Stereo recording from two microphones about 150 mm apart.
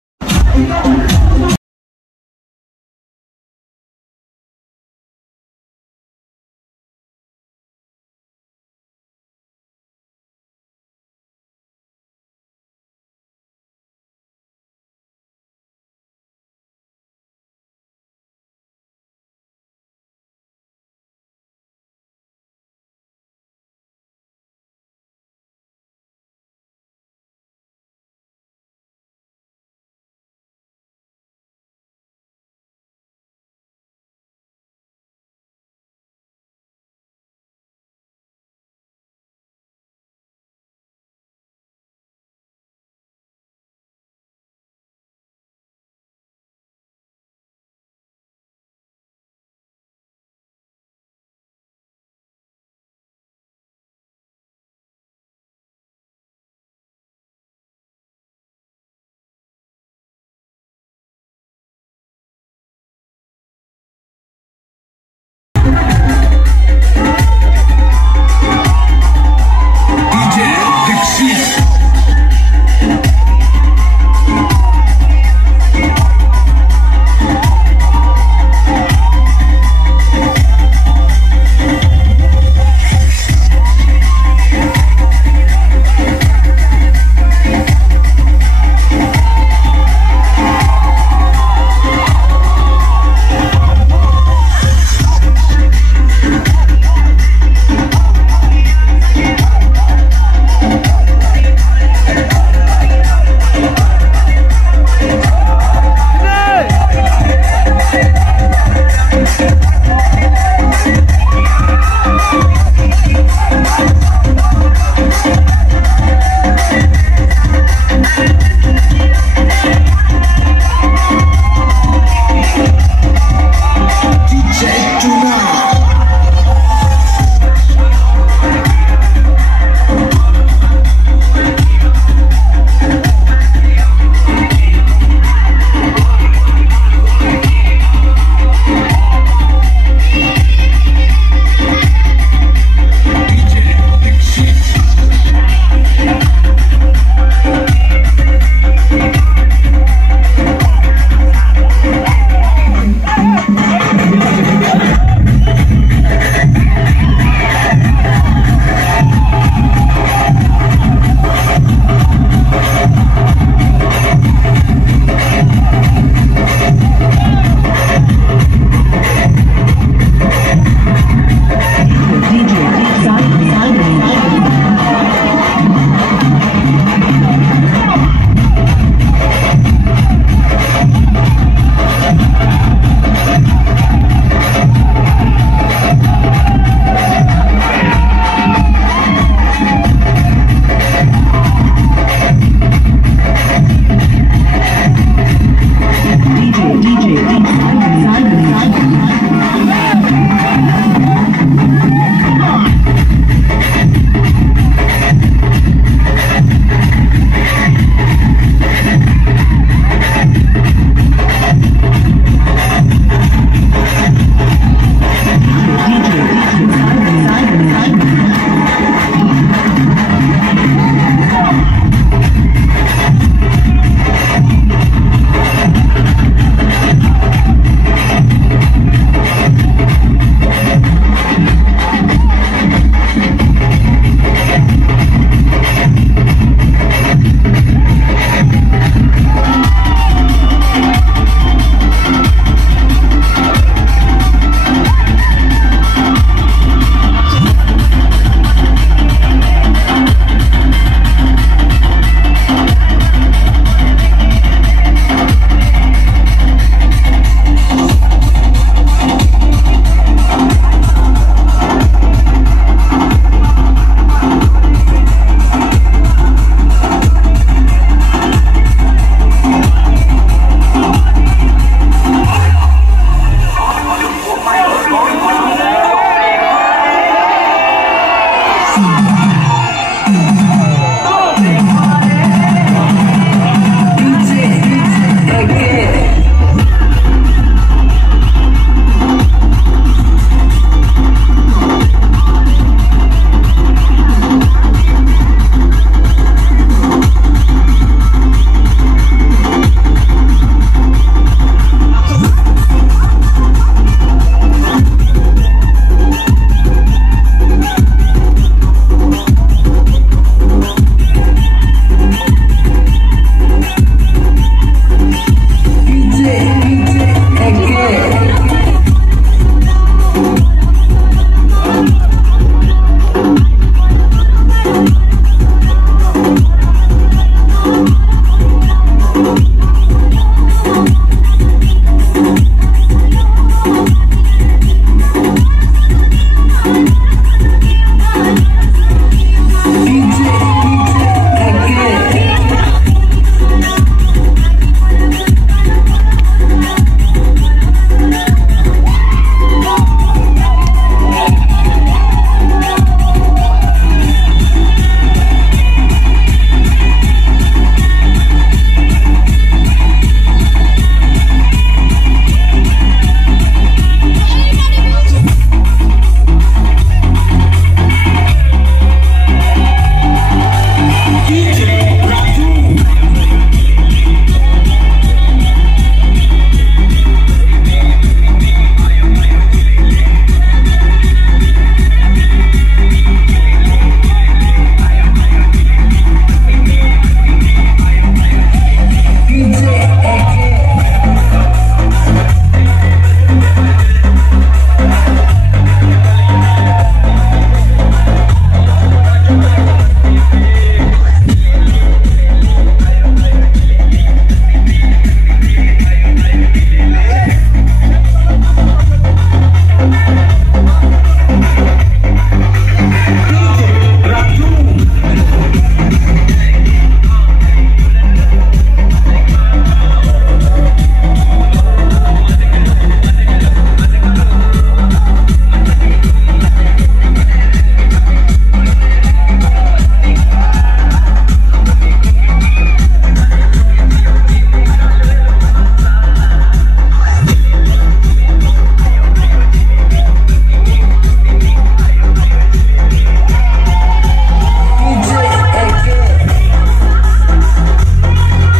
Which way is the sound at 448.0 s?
25° right (ahead or behind).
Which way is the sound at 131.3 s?
45° right (ahead or behind).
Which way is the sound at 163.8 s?
45° right (ahead or behind).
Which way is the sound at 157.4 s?
70° right (ahead or behind).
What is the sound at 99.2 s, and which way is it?
Music, 60° right (ahead or behind).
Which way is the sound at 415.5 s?
60° right (ahead or behind).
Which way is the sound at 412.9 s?
20° right (ahead or behind).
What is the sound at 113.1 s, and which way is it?
Music, 40° right (ahead or behind).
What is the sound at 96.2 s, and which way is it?
Music, 85° right.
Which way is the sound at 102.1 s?
80° right.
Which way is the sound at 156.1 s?
90° right.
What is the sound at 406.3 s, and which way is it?
Music, 65° right (ahead or behind).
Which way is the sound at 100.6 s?
65° right (ahead or behind).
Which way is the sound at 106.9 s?
70° right (ahead or behind).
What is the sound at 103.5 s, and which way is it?
Music, 55° right (ahead or behind).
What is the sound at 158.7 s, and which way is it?
Music, 50° right (ahead or behind).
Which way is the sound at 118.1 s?
50° right (ahead or behind).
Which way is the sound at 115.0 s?
50° right (ahead or behind).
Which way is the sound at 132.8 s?
55° right (ahead or behind).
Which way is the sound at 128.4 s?
50° right (ahead or behind).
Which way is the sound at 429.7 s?
30° right (ahead or behind).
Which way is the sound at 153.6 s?
50° right (ahead or behind).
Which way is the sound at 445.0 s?
15° right (ahead or behind).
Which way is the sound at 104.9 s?
60° right (ahead or behind).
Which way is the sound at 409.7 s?
20° right (ahead or behind).